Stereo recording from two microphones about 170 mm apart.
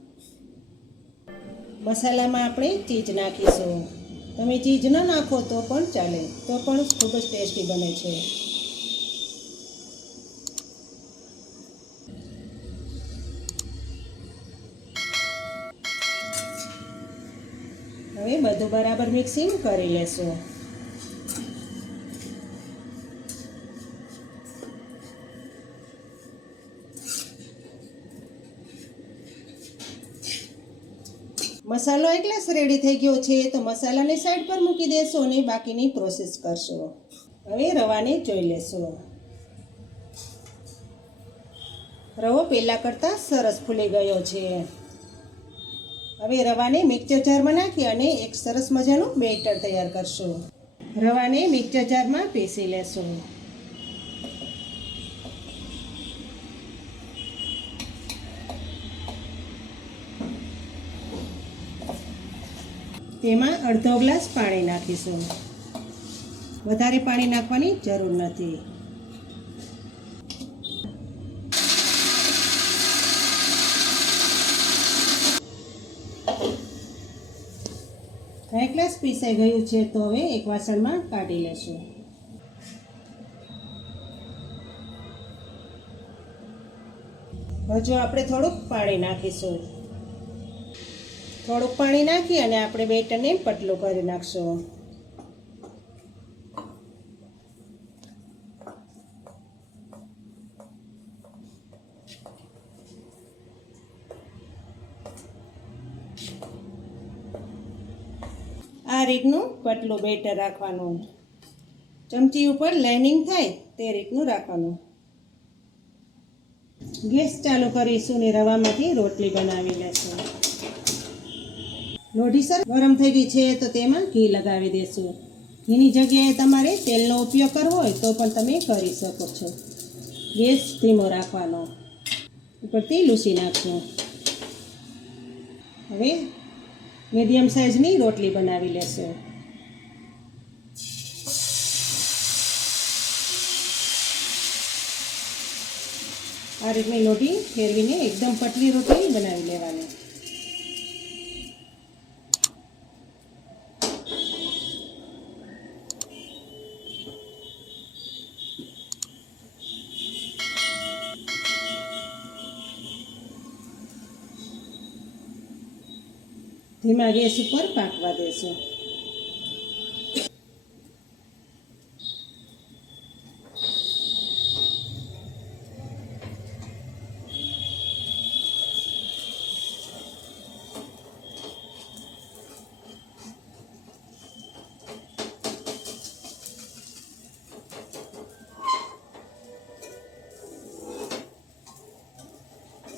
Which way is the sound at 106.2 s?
Centre (ahead or behind).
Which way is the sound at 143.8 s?
Centre (ahead or behind).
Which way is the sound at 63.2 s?
75° right (ahead or behind).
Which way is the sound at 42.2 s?
20° left (ahead or behind).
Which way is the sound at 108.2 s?
Centre (ahead or behind).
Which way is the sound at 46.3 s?
20° left (ahead or behind).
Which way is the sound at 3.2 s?
Centre (ahead or behind).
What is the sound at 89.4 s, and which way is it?
Music, centre (ahead or behind).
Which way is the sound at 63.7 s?
60° right (ahead or behind).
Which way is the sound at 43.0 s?
20° left (ahead or behind).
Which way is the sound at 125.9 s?
45° left (ahead or behind).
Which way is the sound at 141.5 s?
Centre (ahead or behind).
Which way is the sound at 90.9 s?
Centre (ahead or behind).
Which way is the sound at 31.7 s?
20° left (ahead or behind).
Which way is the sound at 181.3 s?
Centre (ahead or behind).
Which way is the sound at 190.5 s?
Centre (ahead or behind).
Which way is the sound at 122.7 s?
50° left (ahead or behind).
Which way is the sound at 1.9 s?
25° left (ahead or behind).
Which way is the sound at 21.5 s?
Centre (ahead or behind).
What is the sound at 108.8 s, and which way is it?
Speech, 20° left (ahead or behind).